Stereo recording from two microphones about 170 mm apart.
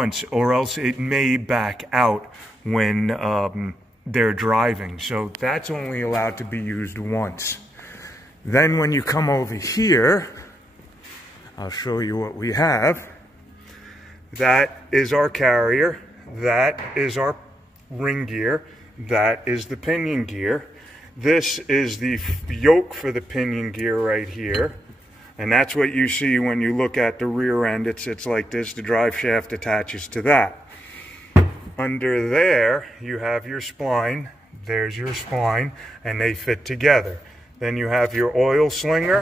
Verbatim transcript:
or else it may back out when um, they're driving. So that's only allowed to be used once. Then when you come over here, I'll show you what we have. That is our carrier. That is our ring gear. That is the pinion gear. This is the yoke for the pinion gear right here. And that's what you see when you look at the rear end. It sits like this. The drive shaft attaches to that. Under there, you have your spline. There's your spline, and they fit together. Then you have your oil slinger.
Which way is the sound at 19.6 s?
Centre (ahead or behind).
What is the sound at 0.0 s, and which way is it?
Speech, centre (ahead or behind).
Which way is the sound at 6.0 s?
15° left (ahead or behind).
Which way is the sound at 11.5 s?
25° left (ahead or behind).